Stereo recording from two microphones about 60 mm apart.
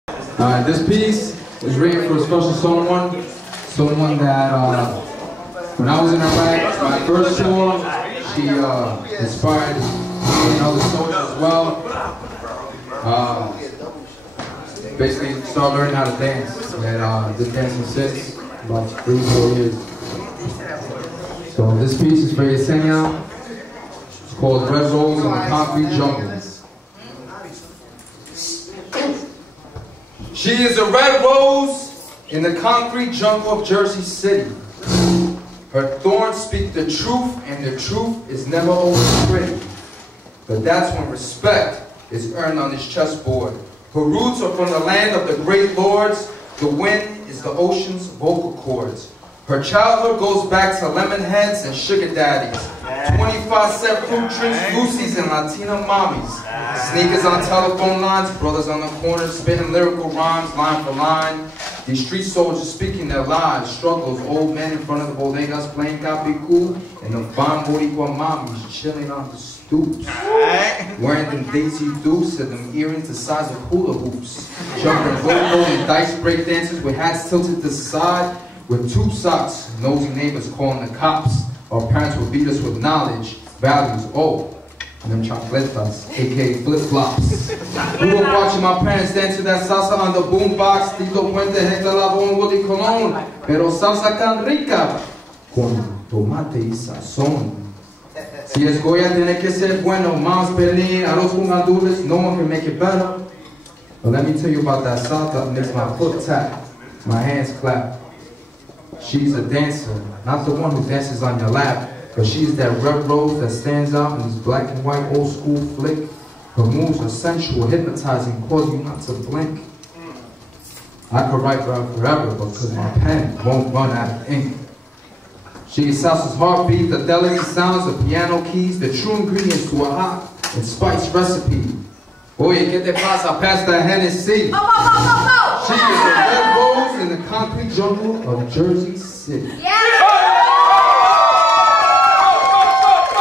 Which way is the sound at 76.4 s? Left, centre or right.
Centre.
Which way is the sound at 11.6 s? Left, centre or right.
Centre.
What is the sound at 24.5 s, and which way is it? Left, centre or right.
A man's voice, centre.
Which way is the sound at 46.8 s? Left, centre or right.
Centre.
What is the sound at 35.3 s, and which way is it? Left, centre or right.
Speech, centre.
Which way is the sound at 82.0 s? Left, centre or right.
Centre.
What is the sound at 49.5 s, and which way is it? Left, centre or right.
Speech, centre.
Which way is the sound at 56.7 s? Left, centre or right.
Centre.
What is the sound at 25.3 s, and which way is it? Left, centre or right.
Speech, left.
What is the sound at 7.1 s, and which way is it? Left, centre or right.
A man's voice, centre.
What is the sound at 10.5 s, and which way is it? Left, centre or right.
A man's voice, centre.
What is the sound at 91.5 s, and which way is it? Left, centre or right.
A man's voice, centre.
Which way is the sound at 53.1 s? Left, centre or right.
Centre.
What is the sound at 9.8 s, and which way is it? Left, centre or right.
Music, centre.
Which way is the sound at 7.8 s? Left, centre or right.
Centre.